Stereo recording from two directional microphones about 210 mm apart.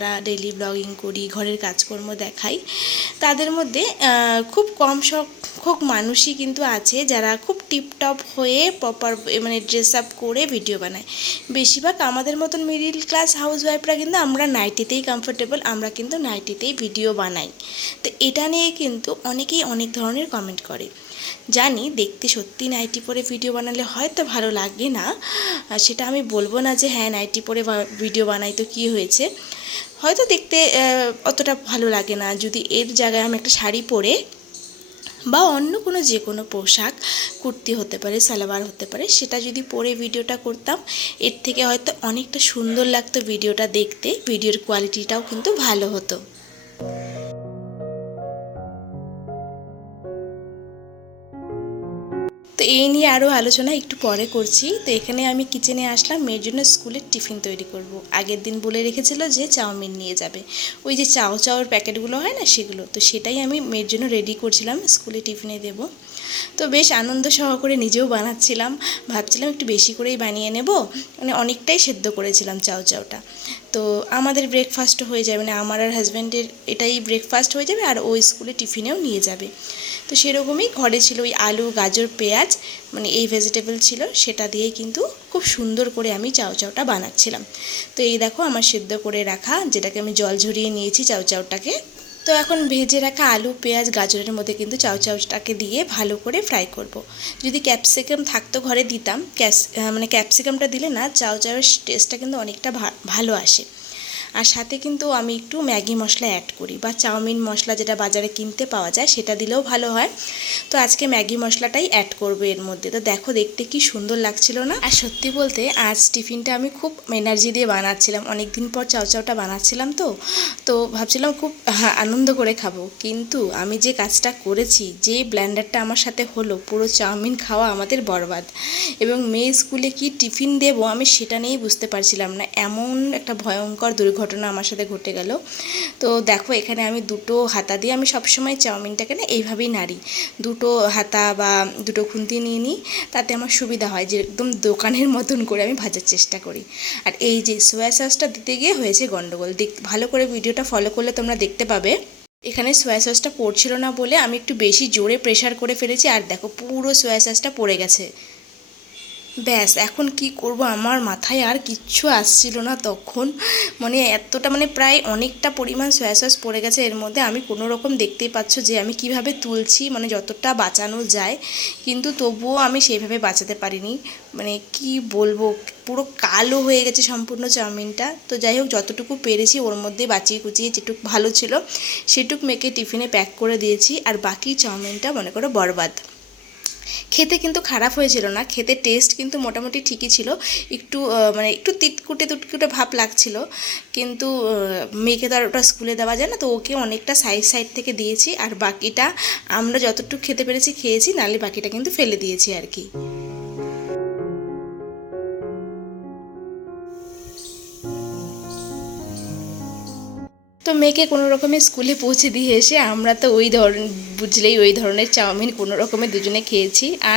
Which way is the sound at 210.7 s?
20° left (ahead or behind).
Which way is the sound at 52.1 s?
Centre (ahead or behind).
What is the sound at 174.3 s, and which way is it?
A woman's voice, 15° left (ahead or behind).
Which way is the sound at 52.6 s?
25° left (ahead or behind).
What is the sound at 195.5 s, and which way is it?
A woman's voice, 15° left (ahead or behind).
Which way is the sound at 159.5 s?
15° left (ahead or behind).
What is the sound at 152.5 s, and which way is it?
Speech, 20° left (ahead or behind).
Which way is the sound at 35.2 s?
20° left (ahead or behind).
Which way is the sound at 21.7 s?
25° left (ahead or behind).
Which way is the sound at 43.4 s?
20° left (ahead or behind).